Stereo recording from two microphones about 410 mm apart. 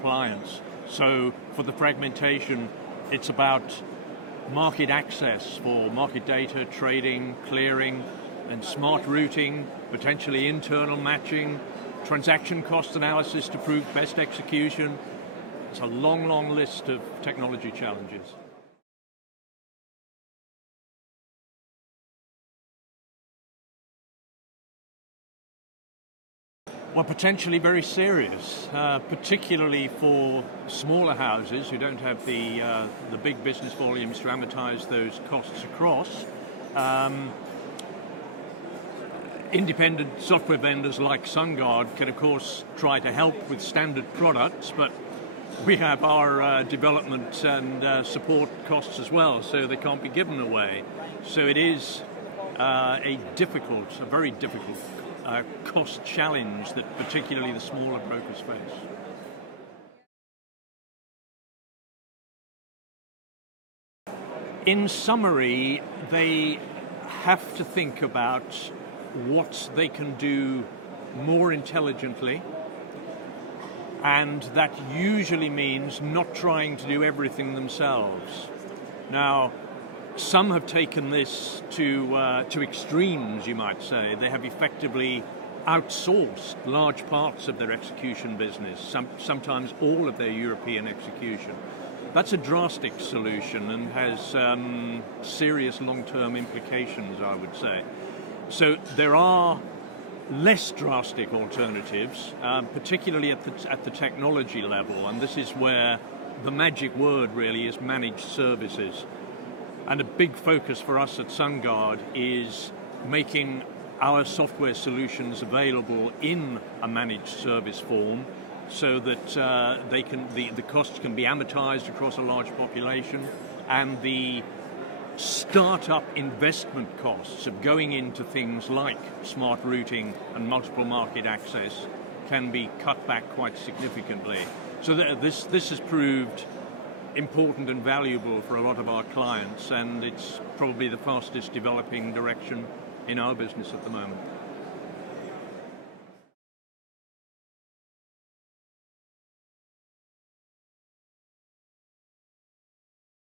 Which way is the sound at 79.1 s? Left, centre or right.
Left.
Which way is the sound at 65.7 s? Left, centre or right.
Left.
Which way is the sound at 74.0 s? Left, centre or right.
Left.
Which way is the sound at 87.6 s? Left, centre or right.
Left.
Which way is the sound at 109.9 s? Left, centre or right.
Left.